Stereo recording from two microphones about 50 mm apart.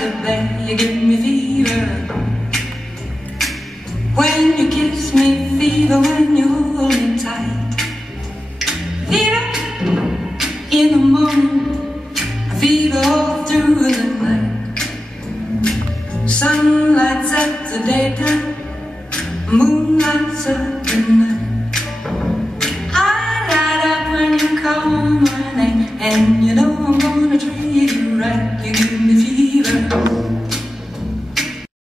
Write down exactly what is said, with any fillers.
There you give me fever. When you kiss me, fever. When you hold me tight, fever in the morning, fever all through the night. Sun lights up the daytime, moon lights up the night. I light up when you call my name, and you know I'm gonna treat you right. You give me fever.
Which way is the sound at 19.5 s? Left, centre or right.
Centre.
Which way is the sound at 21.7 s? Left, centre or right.
Centre.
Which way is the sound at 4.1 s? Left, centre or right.
Centre.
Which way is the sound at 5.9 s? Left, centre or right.
Centre.